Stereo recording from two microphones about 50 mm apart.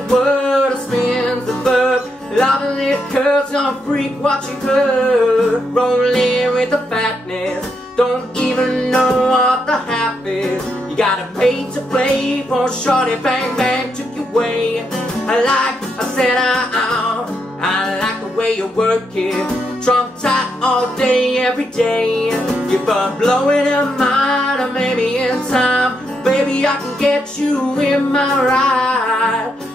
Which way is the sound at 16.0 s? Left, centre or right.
Centre.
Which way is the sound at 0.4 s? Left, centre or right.
Centre.